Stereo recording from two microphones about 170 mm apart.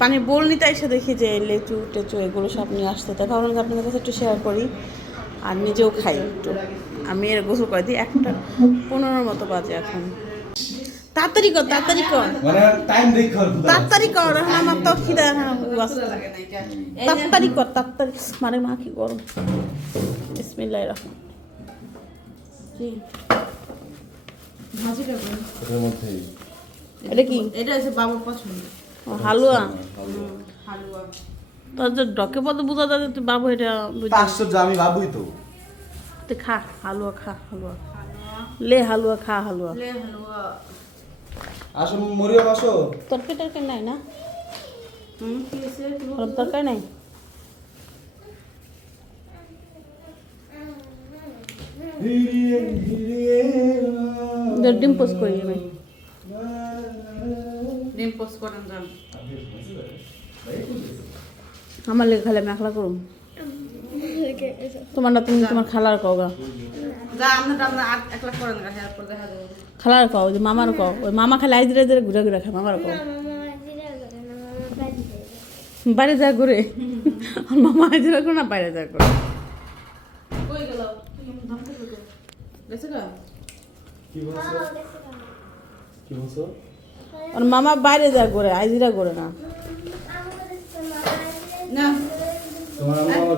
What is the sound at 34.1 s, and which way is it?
Speech, 20° left (ahead or behind).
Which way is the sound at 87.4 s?
10° left (ahead or behind).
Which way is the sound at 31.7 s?
10° left (ahead or behind).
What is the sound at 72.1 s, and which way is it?
Speech, 50° left (ahead or behind).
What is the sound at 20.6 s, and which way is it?
A woman's voice, 10° left (ahead or behind).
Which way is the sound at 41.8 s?
80° left.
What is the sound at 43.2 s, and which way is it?
Speech, 35° left (ahead or behind).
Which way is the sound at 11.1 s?
20° left (ahead or behind).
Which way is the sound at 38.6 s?
10° left (ahead or behind).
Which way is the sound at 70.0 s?
40° left (ahead or behind).